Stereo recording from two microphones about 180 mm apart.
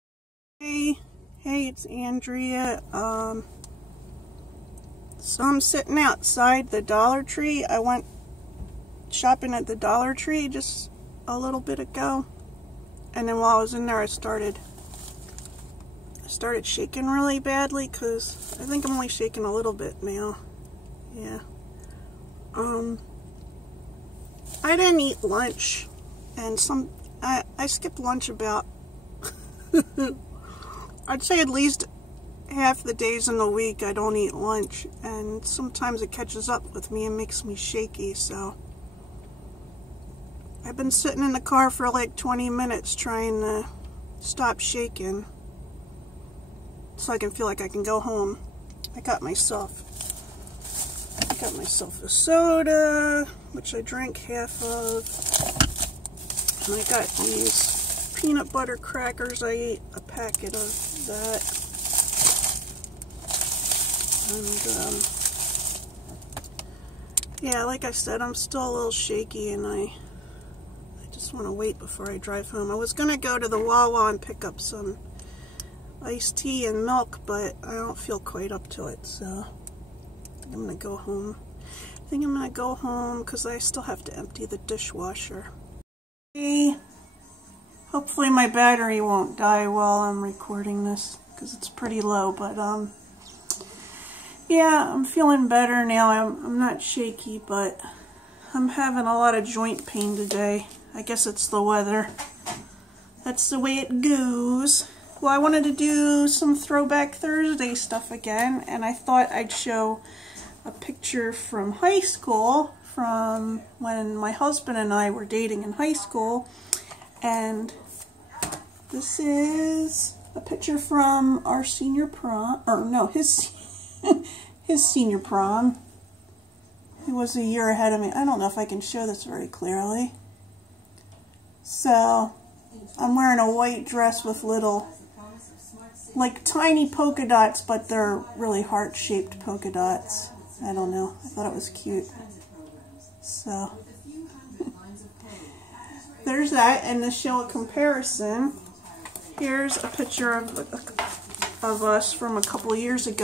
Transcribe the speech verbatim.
Hey, hey, it's Andrea. Um, so I'm sitting outside the Dollar Tree. I went shopping at the Dollar Tree just a little bit ago, and then while I was in there, I started I started shaking really badly because I think I'm only shaking a little bit now. Yeah. Um, I didn't eat lunch, and some I I skipped lunch about. I'd say at least half the days in the week I don't eat lunch, and sometimes it catches up with me and makes me shaky, so I've been sitting in the car for like twenty minutes trying to stop shaking so I can feel like I can go home. I got myself I got myself a soda, which I drank half of, and I got these peanut butter crackers. I ate a packet of that, and um, yeah, like I said, I'm still a little shaky, and I I just want to wait before I drive home. I was gonna go to the Wawa and pick up some iced tea and milk, but I don't feel quite up to it, so I'm gonna go home. I think I'm gonna go home because I still have to empty the dishwasher. Hey. Hopefully my battery won't die while I'm recording this, because it's pretty low, but um, yeah, I'm feeling better now. I'm, I'm not shaky, but I'm having a lot of joint pain today. I guess it's the weather. That's the way it goes. Well, I wanted to do some Throwback Thursday stuff again, and I thought I'd show a picture from high school, from when my husband and I were dating in high school. And this is a picture from our senior prom, or no, his his senior prom. He was a year ahead of me. I don't know if I can show this very clearly. So, I'm wearing a white dress with little, like tiny polka dots, but they're really heart-shaped polka dots. I don't know. I thought it was cute. So. There's that, and to show a comparison, here's a picture of, of us from a couple of years ago.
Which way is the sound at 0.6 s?
5° left (ahead or behind).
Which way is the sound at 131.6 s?
15° left (ahead or behind).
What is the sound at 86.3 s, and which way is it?
Speech, 10° right (ahead or behind).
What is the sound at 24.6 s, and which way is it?
Speech, 10° left (ahead or behind).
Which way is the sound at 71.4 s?
10° left (ahead or behind).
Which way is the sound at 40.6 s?
Centre (ahead or behind).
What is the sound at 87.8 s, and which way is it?
A woman's voice, 10° right (ahead or behind).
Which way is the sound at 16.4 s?
10° left (ahead or behind).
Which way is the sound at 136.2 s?
10° left (ahead or behind).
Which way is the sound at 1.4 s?
5° left (ahead or behind).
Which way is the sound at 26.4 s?
Centre (ahead or behind).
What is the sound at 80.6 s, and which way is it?
Speech, 10° left (ahead or behind).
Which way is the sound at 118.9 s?
5° right (ahead or behind).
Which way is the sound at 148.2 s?
15° right (ahead or behind).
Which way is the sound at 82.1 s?
5° left (ahead or behind).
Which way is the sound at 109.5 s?
Centre (ahead or behind).